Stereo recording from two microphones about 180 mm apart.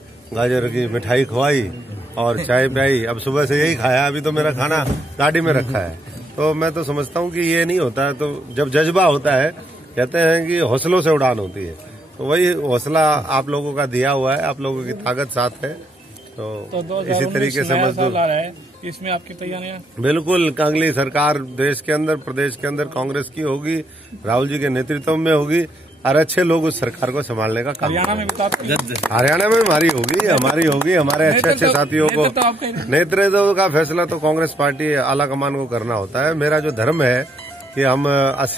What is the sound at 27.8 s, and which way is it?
Speech, 35° right (ahead or behind).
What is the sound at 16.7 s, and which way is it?
Speech, 30° right (ahead or behind).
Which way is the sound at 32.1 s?
30° right (ahead or behind).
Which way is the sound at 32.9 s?
10° right (ahead or behind).